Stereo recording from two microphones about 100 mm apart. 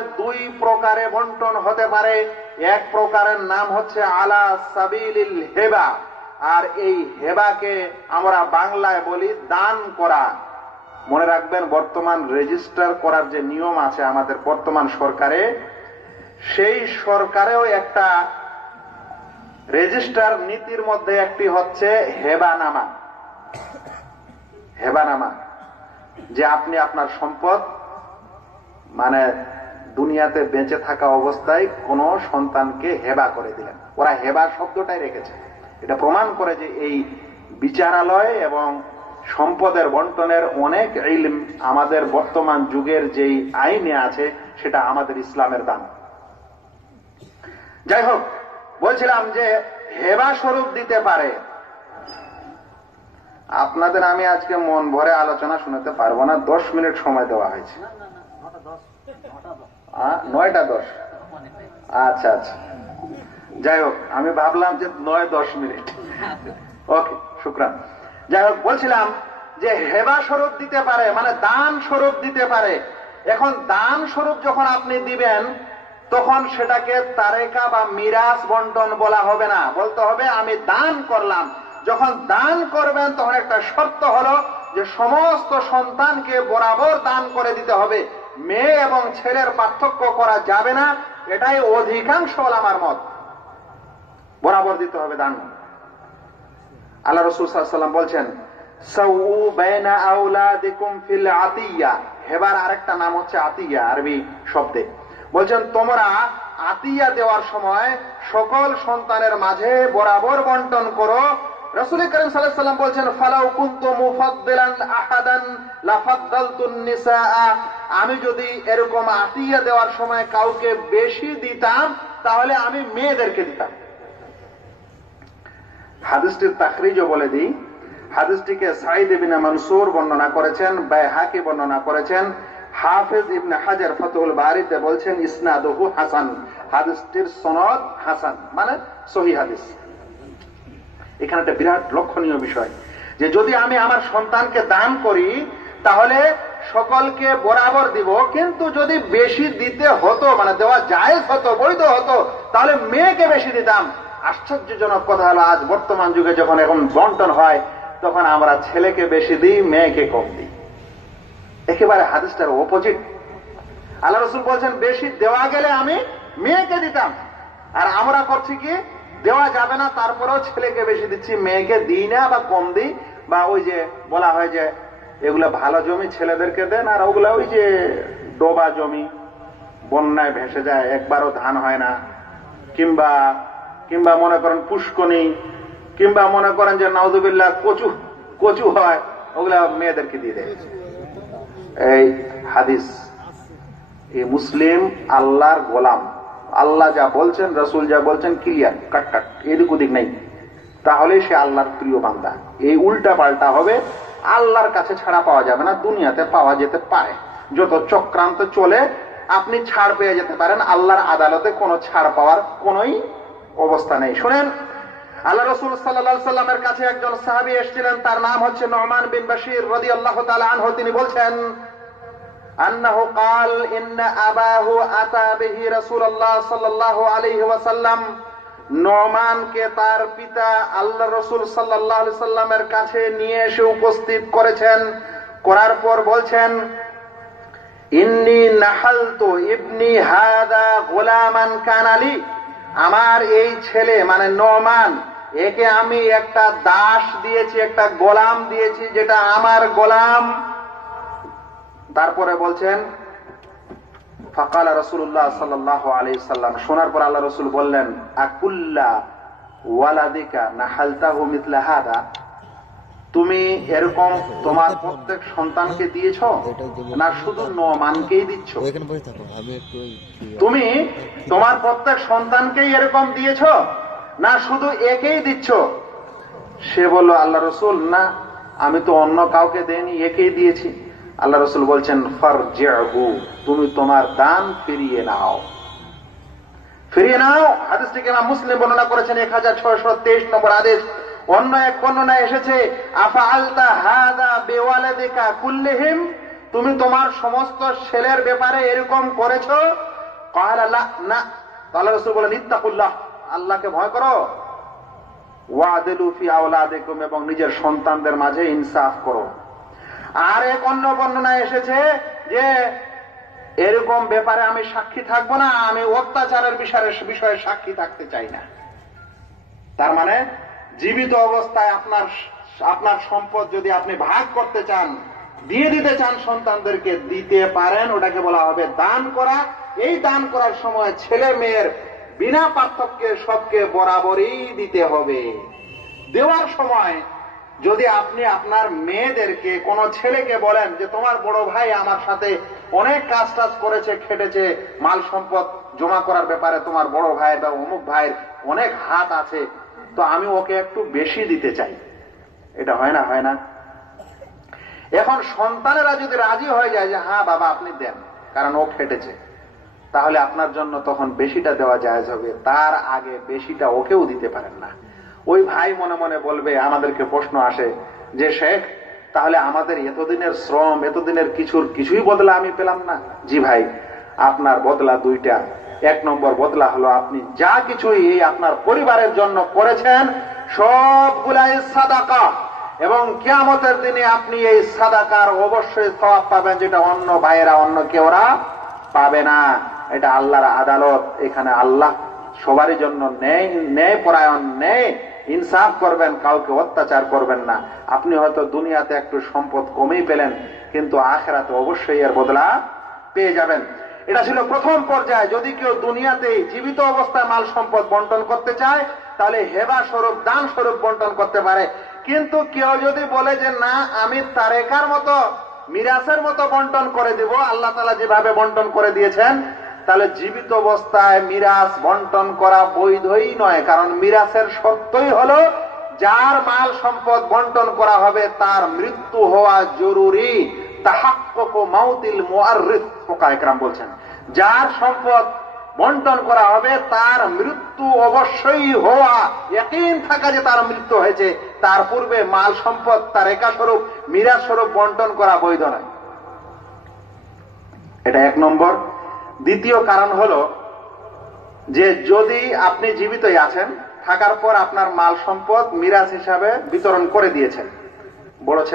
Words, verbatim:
দুই প্রকারে বন্টন হতে পারে। এক প্রকারের নাম হচ্ছে আলা সাবিলিল হেবা, আর এই হেবাকে আমরা বাংলায় বলি দান করা। মনে রাখবেন, বর্তমান রেজিস্টার করার যে নিয়ম আছে আমাদের বর্তমান সরকারে, সেই সরকারেও একটা রেজিস্টার নীতির মধ্যে একটি হচ্ছে হেবানামা। হেবানামা যে আপনি আপনার সম্পদ মানে দুনিয়াতে বেঁচে থাকা অবস্থায় কোন সন্তানকে হেবা করে দিলেন। ওরা হেবা শব্দটাই রেখেছে। এটা প্রমাণ করে যে এই বিচারালয় এবং সম্পদের বন্টনের অনেক ইলম আমাদের বর্তমান যুগের যেই আইনে আছে সেটা আমাদের ইসলামের দান। যাই হোক, বলছিলাম যে হেবা স্বরূপ দিতে পারে। আপনাদের আমি আজকে মন ভরে আলোচনা শুনতে পারবো না, দশ মিনিট সময় দেওয়া হয়েছে। নয়টা দশ আচ্ছা আচ্ছা যাই হোক, আমি ভাবলাম যে নয় দশ মিনিট ওকে, শুকরান। যাই হোক, বলছিলাম যে হেবা স্বরূপ দিতে পারে মানে দান স্বরূপ দিতে পারে। এখন দান স্বরূপ যখন আপনি দিবেন তখন সেটাকে তারেকা বা মিরাস বন্টন বলা হবে না, বলতে হবে আমি দান করলাম। যখন দান করবেন তখন একটা শর্ত হলো যে সমস্ত সন্তানকে বরাবর দান করে দিতে হবে। মেয়ে এবং ছেলের পার্থক্য করা যাবে না, এটাই অধিকাংশ ওলামার মত। বরাবর দিতে হবে দান। আল্লাহ রাসূল সাল্লাল্লাহু আলাইহি ওয়াসাল্লাম বলছেন সাউ বাইনা আওলাদিকুম ফিল আতিয়া। হেবার আরেকটা নাম হচ্ছে আতিয়া আরবি শব্দে। বলছেন তোমরা আতিয়া দেওয়ার সময় সকল সন্তানের মাঝে বরাবর বন্টন করো। রাসূল কারীম সাল্লাল্লাহু আলাইহি ওয়াসাল্লাম বলছেন ফালাউ কুনতু মুফাদ্দিলান আহাদান লাফাদ্দালতুন নিসা। আমি যদি এরকম আতিয়া দেওয়ার সময় কাউকে বেশি দিতাম তাহলে আমি মেয়েদেরকে দিতাম। হাদিসটির তাখরিজও বলে দিই। হাদিসটিকে সাঈদ ইবনে মানসুর বর্ণনা করেছেন, বাইহাকি বর্ণনা করেছেন, হাফেজ ইবনে হাজার ফাতহুল বারিতে বলছেন ইসনাদুহু হাসান। হাদিসটির সনদ হাসান মানে সহিহ হাদিস। এখানে একটা বিরাট লক্ষণীয় বিষয় যে যদি আমি আমার সন্তানকে দান করি তাহলে সকলকে বরাবর দিব, কিন্তু যদি বেশি দিতে হতো মানে দেওয়া জায়েজ হতো, বৈধ হতো, তাহলে মেয়েকে বেশি দিতাম। আশ্চর্যজনক কথা হলো আজ বর্তমান যুগে যখন এখন বন্টন হয় তখন আমরা ছেলেকে বেশি দিই, মেয়েকে কম দিই। একেবারে হাদিসটার অপোজিট। আল্লাহ রাসূল বলছেন বেশি দেওয়া গেলে আমি মেয়েকে দিতাম, আর আমরা করছি কি দেওয়া যাবে না তারপরেও ছেলেকে বেশি দিচ্ছি, মেয়েকে দিই না বা কম দিই। বা ওই যে বলা হয় যে এগুলো ভালো জমি ছেলেদেরকে দেন, আর ওগুলো ওই যে ডোবা জমি বন্যায় ভেসে যায়, একবারও ধান হয় না, কিংবা কিংবা মনে করেন পুষ্কনি, কিংবা মনে করেন যে নাউযুবিল্লাহ কচু কচু হয়, ওগুলা মেয়েদেরকে দিয়ে দেয়। এই হাদিস, এই মুসলিম আল্লাহর গোলাম, আল্লাহ যা বলছেন রাসূল যা বলছেন ক্লিয়ার কাট কাট, এদিক ওদিক নেই, তাহলে সে আল্লাহর প্রিয় বান্দা। এই উল্টা পাল্টা হবে আল্লাহর কাছে ছাড়া পাওয়া যাবে না, দুনিয়াতে পাওয়া যেতে পারে। যত চক্রান্ত চলে আপনি ছাড় পেয়ে যেতে পারেন, আল্লাহর আদালতে কোনো ছাড় পাওয়ার কোনোই অবস্থা নেই। শুনেন, আল্লাহ রাসূল সাল্লাল্লাহু আলাইহি সাল্লামের কাছে একজন সাহাবী এসেছিলেন, তার নাম হচ্ছে নুমান বিন বাশির রাদিয়াল্লাহু তাআলা আনহু। তিনি বলছেন আন্নাহু ক্বাল ইন্না আবাহু আতা বিহি রাসূলুল্লাহ সাল্লাল্লাহু আলাইহি ওয়াসাল্লাম। নুমানকে তার পিতা আল্লাহ রাসূল সাল্লাল্লাহু আলাইহি সাল্লামের কাছে নিয়ে এসে উপস্থিত করেছেন, করার পর বলছেন ইন্নী নাহালতু ইবনি হাদা গোলামান কানালি, আমার এই ছেলে মানে নোমান, একে আমি একটা দাস দিয়েছি, একটা গোলাম দিয়েছি যেটা আমার গোলাম। তারপরে বলছেন ফাকালা রাসূলুল্লাহ সাল্লাল্লাহু আলাইহি সাল্লাম, শোনার পর আল্লাহ রাসূল বললেন আকুল্লা ওয়ালাদিকা নাহালতাহু মিথলা হাদা, তুমি এরকম তোমার প্রত্যেক সন্তানকে দিয়েছো না শুধু নোমানকেই দিচ্ছ? তুমি তোমার প্রত্যেক সন্তানকেই এরকম দিয়েছো না শুধু একেই দিচ্ছ? সে বলল আল্লাহ রাসূল না, আমি তো অন্য কাউকে দেইনি, একেই দিয়েছি। আল্লাহ রাসূল বলছেন ফারজিহু, তুমি তোমার দান ফিরিয়ে নাও, ফিরিয়ে নাও। হাদিসটিকে ইমাম মুসলিম বর্ণনা করেছেন এক হাজার ছয়শ তেইশ নম্বর হাদিস। অন্য এক বর্ণনায় এসেছে আফআলতা হাযা বিওয়ালাদিকা কুল্লিহিম, তুমি তোমার সমস্ত ছেলের ব্যাপারে এরকম করেছো? ক্বালা লা, না। আল্লাহ রাসূল বলেন ইত্তাকুল্লাহ, আল্লাহকে ভয় করো, ওয়াদিলু ফি আওলাদিকুম, এবং নিজের সন্তানদের মাঝে ইনসাফ করো। আর এক অন্য বর্ণনায় এসেছে যে এরকম ব্যাপারে আমি সাক্ষী থাকবো না, আমি অত্যাচারের বিষয়ে সাক্ষী থাকতে চাই না। তার মানে জীবিত অবস্থায় আপনার আপনার সম্পদ যদি আপনি ভাগ করতে চান, দিয়ে দিতে চান সন্তানদেরকে, দিতে পারেন, ওটাকে বলা হবে দান করা। এই দান করার সময় ছেলে মেয়ের বিনা পার্থক্যে সবকে বরাবরই দিতে হবে। দেওয়ার সময় যদি আপনি আপনার মেয়েদেরকে, কোন ছেলেকে বলেন যে তোমার বড় ভাই আমার সাথে অনেক কাজ টাজ করেছে, খেটেছে, মাল সম্পদ জমা করার ব্যাপারে তোমার বড় ভাই বা অমুক ভাইয়ের অনেক হাত আছে, তো আমি ওকে একটু বেশি দিতে চাই, এটা হয় না? হয় না? এখন সন্তানেরা যদি রাজি হয়ে যায় যে হ্যাঁ বাবা আপনি দেন, কারণ ও খেটেছে, তাহলে আপনার জন্য তখন বেশিটা দেওয়া জায়েজ হবে। তার আগে বেশিটা ওকেও দিতে পারেন না। ওই ভাই মনে মনে বলবে, আমাদেরকে প্রশ্ন আসে যে শেখ, তাহলে আমাদের এতদিনের শ্রম, এতদিনের কিছুর কিছুই বদলা আমি পেলাম না। জি ভাই, আপনার বদলা দুইটা। এক নম্বর বদলা হলো আপনি যা কিছুই এই আপনার পরিবারের জন্য করেছেন সবগুলাই সাদাকা, এবং কিয়ামতের দিনে আপনি এই সাদাকার অবশ্যই সওয়াব পাবেন, যেটা অন্য ভাইয়েরা অন্য কেউরা পাবে না। এটা আল্লাহর আদালত, এখানে আল্লাহ সবারই জন্য ন্যায় ন্যায় পরায়ণ, ন্যায় ইনসাফ করবেন, কাউকে অত্যাচার করবেন না। আপনি হয়তো দুনিয়াতে একটু সম্পদ কমেই পেলেন, কিন্তু আখিরাতে অবশ্যই এর বদলা পেয়ে যাবেন। এটা ছিল প্রথম পর্যায়ে। যদি কেউ দুনিয়াতে জীবিত অবস্থায় মাল সম্পদ বন্টন করতে চায়, তাহলে হেবা স্বরূপ, দান স্বরূপ বন্টন করতে পারে। কিন্তু কেউ যদি বলে যে না, আমি তারেকার মতো, মিরাসের মতো বন্টন করে দিব, আল্লাহ তাআলা যেভাবে বন্টন করে দিয়েছেন, তাহলে জীবিত অবস্থায় মিরাস বন্টন করা বৈধই নয়। কারণ মিরাসের শর্তই হলো যার মাল সম্পদ বন্টন করা হবে তার মৃত্যু হওয়া জরুরি। তাহাক্কুকু মাউতিল মুআররিস, ফুকাহা ইকরাম বলছেন, যার সম্পদ বন্টন করা হবে তার মৃত্যু অবশ্যই হওয়া, ইয়াকিন থাকা যে তার মৃত্যু হয়েছে, তার পূর্বে মাল সম্পদ তারেকা স্বরূপ, মিরাস স্বরূপ বন্টন করা বৈধ নয়। এটা এক নম্বর। দ্বিতীয় কারণ হলো যে যদি আপনি জীবিতই আছেন, থাকার পর আপনার মাল সম্পদ মিরাস হিসাবে বিতরণ করে দিয়েছেন, বড়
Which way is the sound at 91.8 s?
45° left (ahead or behind).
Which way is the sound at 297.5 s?
45° left (ahead or behind).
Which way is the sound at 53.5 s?
35° left (ahead or behind).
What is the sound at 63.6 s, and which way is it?
A man's voice, 35° left (ahead or behind).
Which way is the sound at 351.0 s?
40° left (ahead or behind).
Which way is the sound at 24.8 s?
40° left (ahead or behind).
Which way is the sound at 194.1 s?
35° left (ahead or behind).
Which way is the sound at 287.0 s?
45° left (ahead or behind).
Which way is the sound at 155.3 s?
45° left (ahead or behind).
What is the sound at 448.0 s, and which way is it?
A man's voice, 35° left (ahead or behind).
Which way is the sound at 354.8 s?
40° left (ahead or behind).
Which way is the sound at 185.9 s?
55° left (ahead or behind).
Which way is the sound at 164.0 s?
35° left (ahead or behind).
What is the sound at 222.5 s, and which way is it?
A man's voice, 40° left (ahead or behind).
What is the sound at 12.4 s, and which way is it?
A man's voice, 50° left (ahead or behind).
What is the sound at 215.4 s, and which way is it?
A man's voice, 45° left (ahead or behind).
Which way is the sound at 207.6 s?
45° left (ahead or behind).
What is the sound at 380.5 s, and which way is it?
A man's voice, 35° left (ahead or behind).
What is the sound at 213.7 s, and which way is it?
A man's voice, 40° left (ahead or behind).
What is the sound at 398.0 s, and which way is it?
A man's voice, 20° left (ahead or behind).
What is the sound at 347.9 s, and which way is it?
A man's voice, 55° left (ahead or behind).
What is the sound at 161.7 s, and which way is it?
A woman's voice, 35° left (ahead or behind).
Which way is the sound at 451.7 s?
35° left (ahead or behind).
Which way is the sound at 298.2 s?
45° left (ahead or behind).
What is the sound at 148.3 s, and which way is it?
A man's voice, 40° left (ahead or behind).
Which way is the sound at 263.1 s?
40° left (ahead or behind).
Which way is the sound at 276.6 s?
45° left (ahead or behind).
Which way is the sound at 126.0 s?
50° left (ahead or behind).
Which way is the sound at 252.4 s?
45° left (ahead or behind).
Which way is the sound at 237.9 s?
40° left (ahead or behind).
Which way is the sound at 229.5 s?
40° left (ahead or behind).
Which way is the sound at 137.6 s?
50° left (ahead or behind).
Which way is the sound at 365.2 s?
45° left (ahead or behind).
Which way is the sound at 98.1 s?
30° left (ahead or behind).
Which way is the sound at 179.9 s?
30° left (ahead or behind).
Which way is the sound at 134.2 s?
40° left (ahead or behind).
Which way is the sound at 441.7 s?
30° left (ahead or behind).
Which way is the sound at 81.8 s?
35° left (ahead or behind).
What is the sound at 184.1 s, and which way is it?
A man's voice, 45° left (ahead or behind).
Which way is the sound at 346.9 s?
40° left (ahead or behind).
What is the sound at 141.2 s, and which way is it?
A man's voice, 35° left (ahead or behind).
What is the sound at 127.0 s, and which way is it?
A man's voice, 35° left (ahead or behind).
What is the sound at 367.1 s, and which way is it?
A man's voice, 30° left (ahead or behind).